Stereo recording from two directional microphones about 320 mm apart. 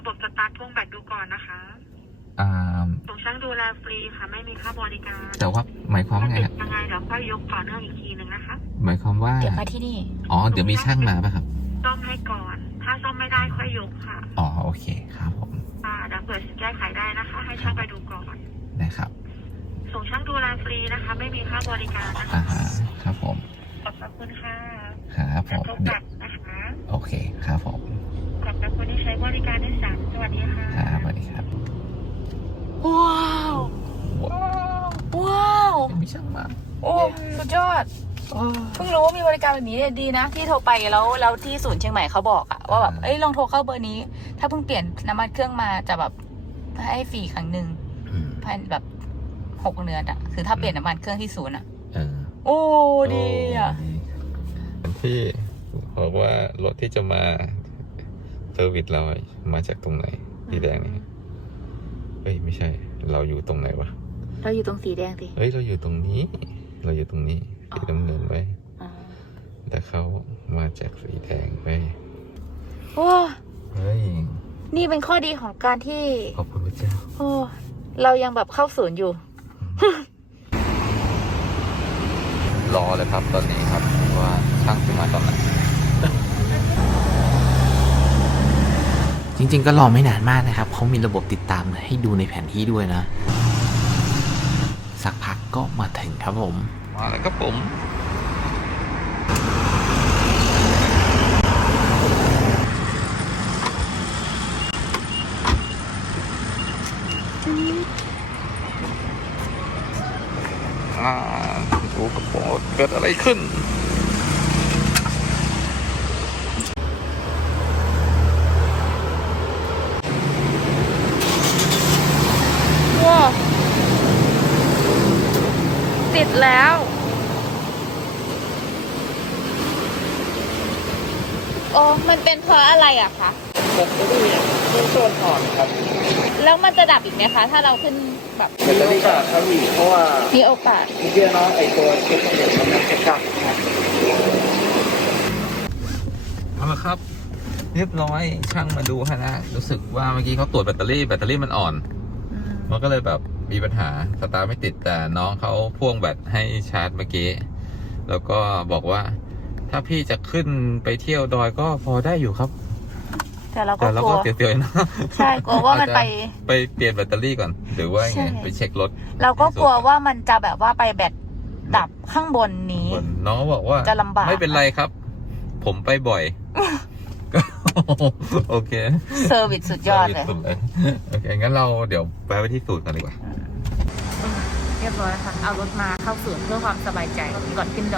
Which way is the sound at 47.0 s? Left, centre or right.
Centre.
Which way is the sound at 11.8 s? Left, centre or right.
Centre.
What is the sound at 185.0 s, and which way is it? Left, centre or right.
Speech, centre.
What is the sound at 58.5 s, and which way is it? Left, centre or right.
Speech, right.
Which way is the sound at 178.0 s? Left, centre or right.
Centre.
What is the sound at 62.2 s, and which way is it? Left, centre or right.
A man's voice, centre.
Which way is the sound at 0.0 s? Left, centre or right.
Centre.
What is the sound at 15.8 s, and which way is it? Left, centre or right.
Speech, centre.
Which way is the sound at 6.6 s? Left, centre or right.
Centre.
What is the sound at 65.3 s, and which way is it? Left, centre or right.
Speech, centre.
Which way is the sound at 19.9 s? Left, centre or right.
Centre.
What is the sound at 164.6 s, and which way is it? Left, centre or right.
Speech, centre.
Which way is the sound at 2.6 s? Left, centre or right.
Centre.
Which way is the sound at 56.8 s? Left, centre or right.
Centre.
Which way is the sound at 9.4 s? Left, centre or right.
Centre.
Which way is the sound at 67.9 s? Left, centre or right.
Right.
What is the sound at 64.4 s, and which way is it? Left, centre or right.
Speech, centre.